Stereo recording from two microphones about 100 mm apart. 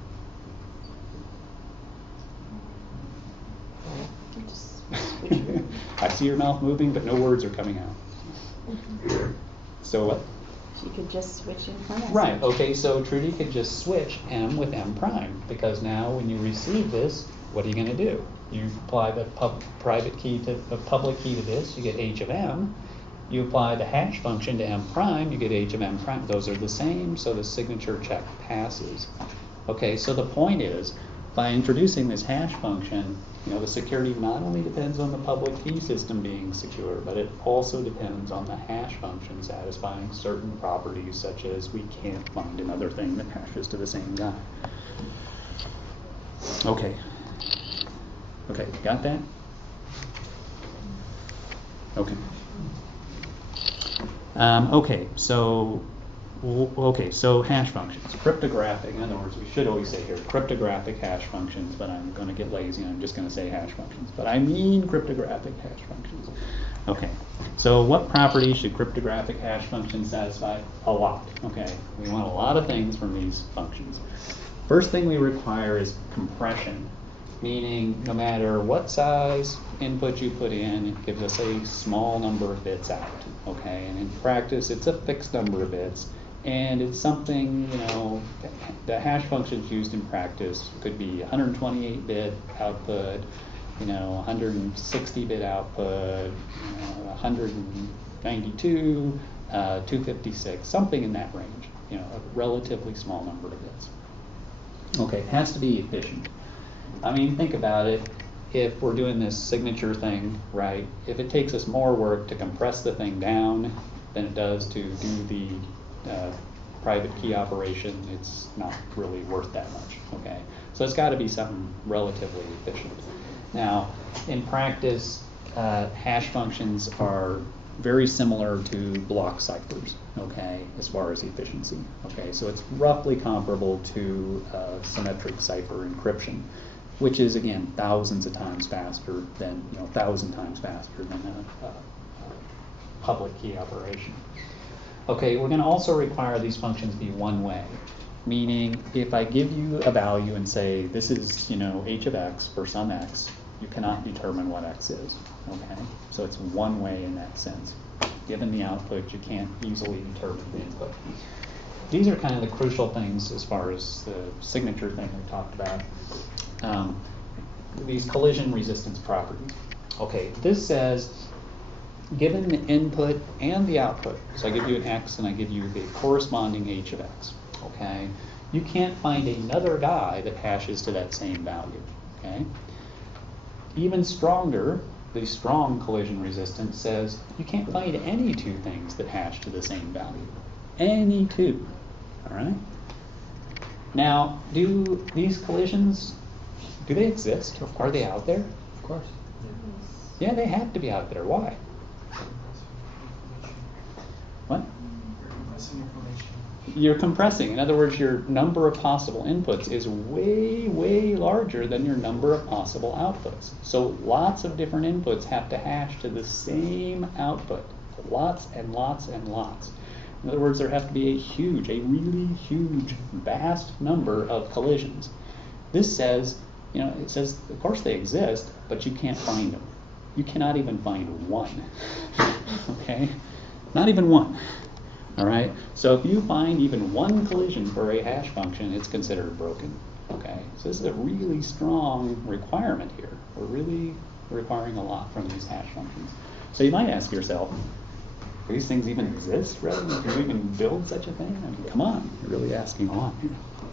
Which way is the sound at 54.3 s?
20° left (ahead or behind).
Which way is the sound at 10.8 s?
30° right (ahead or behind).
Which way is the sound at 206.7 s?
20° left (ahead or behind).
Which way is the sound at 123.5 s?
15° left (ahead or behind).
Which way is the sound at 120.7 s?
15° left (ahead or behind).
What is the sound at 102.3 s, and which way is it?
Speech, 10° left (ahead or behind).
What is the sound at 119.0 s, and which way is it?
Speech, 25° left (ahead or behind).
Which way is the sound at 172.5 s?
Centre (ahead or behind).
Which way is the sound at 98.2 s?
15° left (ahead or behind).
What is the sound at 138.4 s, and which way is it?
Speech, 20° left (ahead or behind).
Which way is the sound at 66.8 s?
20° left (ahead or behind).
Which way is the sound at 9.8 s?
15° left (ahead or behind).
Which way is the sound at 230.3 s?
15° left (ahead or behind).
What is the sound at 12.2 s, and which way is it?
Speech, 20° left (ahead or behind).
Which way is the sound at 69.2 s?
15° left (ahead or behind).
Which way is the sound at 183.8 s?
10° left (ahead or behind).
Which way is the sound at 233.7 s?
20° left (ahead or behind).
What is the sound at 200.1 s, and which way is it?
Speech, 10° left (ahead or behind).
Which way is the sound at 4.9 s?
10° left (ahead or behind).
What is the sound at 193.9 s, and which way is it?
Speech, 15° left (ahead or behind).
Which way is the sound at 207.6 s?
15° left (ahead or behind).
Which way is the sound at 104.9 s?
20° left (ahead or behind).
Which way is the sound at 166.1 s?
25° left (ahead or behind).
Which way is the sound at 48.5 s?
15° left (ahead or behind).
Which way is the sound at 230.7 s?
15° left (ahead or behind).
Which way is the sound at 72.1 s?
15° left (ahead or behind).